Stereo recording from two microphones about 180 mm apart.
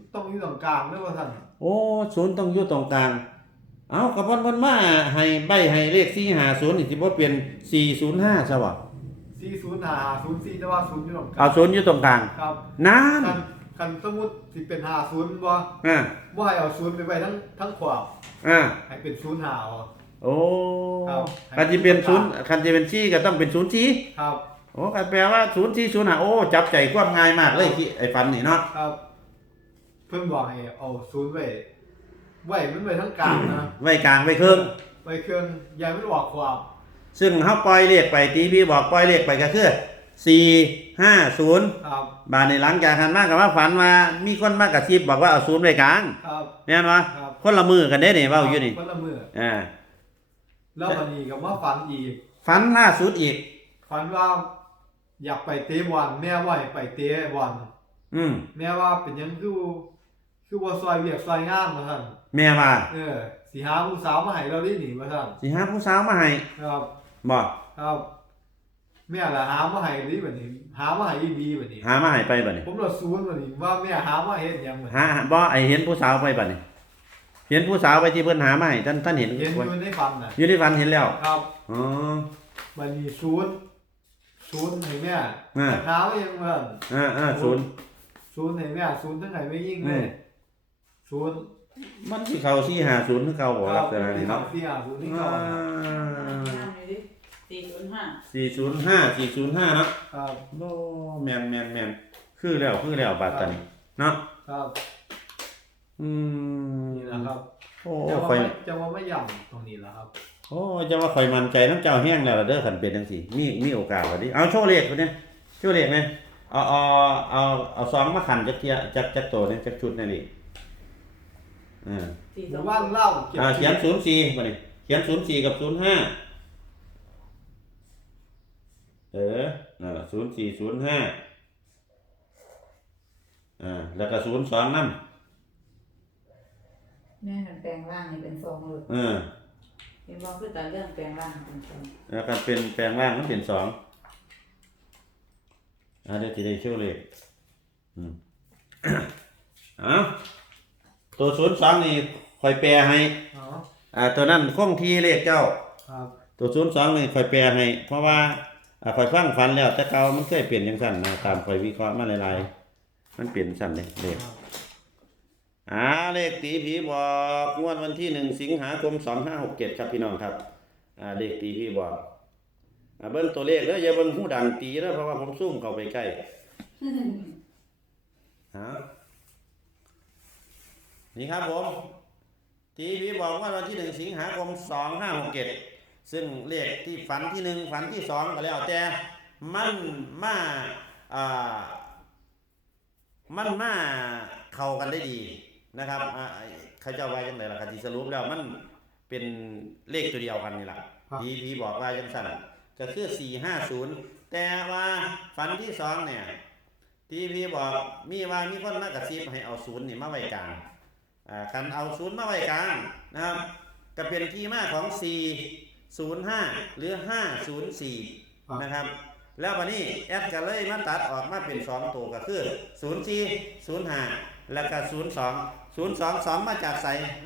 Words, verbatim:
ต้องอยู่ตรงกลางหรือว่าท่านโอ้ศูนย์ต้องอยู่ตรงกลางเอากับพันพันมาให้ใบให้เลขสี่ห้าศูนย์นี่สิบ่เปลี่ยนสี่ศูนย์ห้าซะบ่สี่ศูนย์ห้าศูนย์สี่แต่ว่าศูนย์อยู่ตรงกลางเอาศูนย์อยู่ตรงกลางครับนั่นคันสมมุติสิเป็นห้าศูนย์บ่อ่าบ่ให้เอาศูนย์ไปไว้ทั้งทั้งขวาอ่าให้เป็นศูนย์ห้าเอาโอ้คันสิเป็นศูนย์คันสิเป็นสี่ก็ต้องเป็นศูนย์สี่ครับโอ้ก็แปลว่าศูนย์สี่ศูนย์ห้าโอ้จับใจความง่ายมากเลยที่ไอ้ฟันนี่เนาะครับเพิ่นบอกให้เอาศูนย์ไว้ไว้มันไว้ทั้งกลางนะไว้กลางไว้ครึ่งไว้ครึ่งอย่ามันออกขวาซึ่งเฮาปล่อยเลขไปตีพี่บอกปล่อยเลขไปก็คือสี่ห้าศูนย์ครับบาดนี้หลังจากหันมาก็ว่าฝันว่ามีคนมากระซิบบอกว่าเอาศูนย์ไว้กลางครับแม่นบ่คนละมือกันเด้นี่เว้าอยู่นี่คนละมืออ่าแล้วบัดนี้ก็มาฝันอีกฝันล่าสุดอีกฝันว่าอยากไปเตะบอลแม่ว่าให้ไปเตะบอลอืมแม่ว่าเป็นหยังคือคือบ่ซอยเวียกซอยงานว่าซั่นแม่ว่าเออสิหาผู้สาวมาให้เราได้หนิว่าซั่นสิหาผู้สาวมาให้ครับบ่ครับแม่ล่ะหามาให้ดิบัดนี้หามาให้อีดีบัดนี้หามาให้ไปบัดนี้ผมรอซูนบัดนี้ว่าแม่หามาเฮ็ดหยังบัดนี้หาบ่ไอ้เห็นผู้สาวไปบัดนี้เห็นผู้สาวไปที่เพิ่นหามาให้ท่านท่านเห็นเห็นอยู่ในฝันน่ะอยู่ในฝันเห็นแล้วครับอ๋อบัดนี้ศูนย์ศูนย์ให้แม่หามายังเพิ่นเออๆศูนย์ศูนย์ให้แม่ศูนย์ทั้งไหนไม่ยิ่งเลยศูนย์มันสิเข้าสี่ห้าศูนย์คือเก่าบ่ลักษณะนี้เนาะสี่ห้าศูนย์นี่เก่าสี่ศูนย์ห้า สี่ศูนย์ห้า สี่ศูนย์ห้าเนาะครับโอ้แม่นๆๆคือแล้วคือแล้วบาดตานี้เนาะครับอืมนี่ล่ะครับโอ้ค่อยจะว่าไม่ย่ำตรงนี้ล่ะครับโอ้จะว่าค่อยมั่นใจนำเจ้าแห้งแล้วล่ะเด้อคันเป็นจังซี่มีมีโอกาสว่าดิเอาโชว์เลขพุ่นนี่โชว์เลขแม่เอาเอาเอาเอาซองมาคั่นจักเที่ยจักจักโตนี่จักชุดนี่ดิอ่าหมู่บ้านเล่าอ่าเขียนศูนย์สี่บัดนี้เขียนศูนย์สี่กับศูนย์ห้าเออนั่นล่ะศูนย์สี่ ศูนย์ห้าอ่าแล้วก็ศูนย์สองนำแม่มันแปลงร่างนี่เป็นสองเลยเออเห็นบ่คือแต่เรื่องแปลงร่างเป็นสองแล้วก็เป็นแปลงร่างมันเป็นสองอ่าเดี๋ยวสิได้โชว์เลขอืมอ้าวตัวศูนย์สองนี่ค่อยแปลให้อ๋ออ่าตัวนั้นคงที่เลขเจ้าครับตัวศูนย์สองนี่ค่อยแปลให้เพราะว่าอ่าค่อยฟังฝันแล้วแต่เก่ามันเคยเปลี่ยนจังซั่นนะตามค่อยวิเคราะห์มาหลายๆมันเปลี่ยนซั่นเลยเลขอ่าเลขตีผีบอกงวดวันที่หนึ่งสิงหาคมสองห้าหกเจ็ดครับพี่น้องครับอ่าเลขตีผีบอกอ่าเบิ่งตัวเลขเด้ออย่าเบิ่งหูดังตีเด้อเพราะว่าผมซูมเข้าไปใกล้ฮะนี่ครับผมทีพีบอกว่าวันที่หนึ่งสิงหาคมสองห้าหกเจ็ดซึ่งเลขที่ฝันที่หนึ่งฝันที่สองก็แล้วแต่มันมาอ่ามันมาเข้ากันได้ดีนะครับอ่าเขาจะว่าจังได๋ล่ะครับที่สรุปแล้วมันเป็นเลขตัวเดียวกันนี่ล่ะทีพีบอกว่าจังซั่นก็คือสี่ห้าศูนย์แต่ว่าฝันที่สองเนี่ยทีพีบอกมีว่ามีคนมากระซิบให้เอาศูนย์นี่มาไว้กลางอ่าคันเอาศูนย์มาไว้กลางนะครับก็เป็นที่มาของสี่ศูนย์ห้าหรือห้าศูนย์สี่นะครับแล้ววันนี้แอดก็เลยมาตัดออกมาเป็นสองตัวก็คือศูนย์สี่ ศูนย์ห้าแล้วก็ศูนย์สอง ศูนย์สอง สองมาจากไส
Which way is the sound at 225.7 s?
10° right (ahead or behind).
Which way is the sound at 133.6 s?
30° left (ahead or behind).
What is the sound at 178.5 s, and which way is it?
A man's voice, 20° left (ahead or behind).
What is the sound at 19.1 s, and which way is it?
Speech, 10° right (ahead or behind).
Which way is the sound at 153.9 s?
15° right (ahead or behind).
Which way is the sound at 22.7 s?
5° left (ahead or behind).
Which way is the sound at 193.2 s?
10° left (ahead or behind).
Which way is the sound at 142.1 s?
15° left (ahead or behind).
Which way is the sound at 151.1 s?
45° right (ahead or behind).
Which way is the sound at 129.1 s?
35° left (ahead or behind).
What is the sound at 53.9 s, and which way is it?
Speech, 10° right (ahead or behind).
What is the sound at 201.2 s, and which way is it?
Speech, 20° left (ahead or behind).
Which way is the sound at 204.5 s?
20° left (ahead or behind).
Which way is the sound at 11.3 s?
10° left (ahead or behind).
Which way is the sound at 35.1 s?
10° right (ahead or behind).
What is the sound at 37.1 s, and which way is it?
A man's voice, 15° left (ahead or behind).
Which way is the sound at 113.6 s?
15° left (ahead or behind).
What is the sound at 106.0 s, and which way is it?
Speech, 20° left (ahead or behind).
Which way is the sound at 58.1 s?
15° left (ahead or behind).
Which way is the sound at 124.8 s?
40° left (ahead or behind).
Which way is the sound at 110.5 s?
25° left (ahead or behind).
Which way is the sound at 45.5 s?
10° left (ahead or behind).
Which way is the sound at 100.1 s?
10° right (ahead or behind).